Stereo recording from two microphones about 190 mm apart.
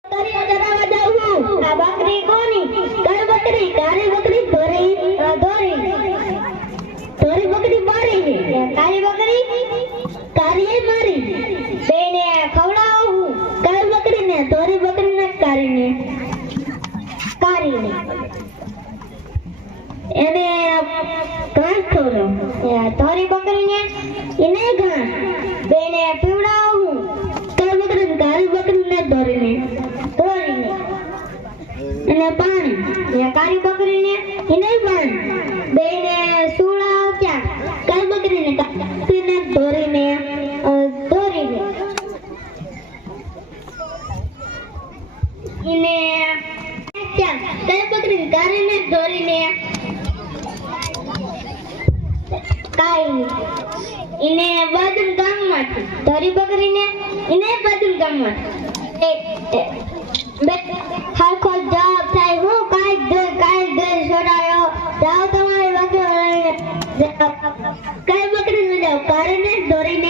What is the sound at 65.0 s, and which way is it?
Child singing, 40° right (ahead or behind).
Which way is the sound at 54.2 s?
35° right (ahead or behind).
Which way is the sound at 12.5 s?
35° right (ahead or behind).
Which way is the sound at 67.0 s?
35° right (ahead or behind).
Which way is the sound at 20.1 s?
30° right (ahead or behind).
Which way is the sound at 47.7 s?
35° right (ahead or behind).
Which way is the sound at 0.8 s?
40° right (ahead or behind).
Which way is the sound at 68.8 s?
35° right (ahead or behind).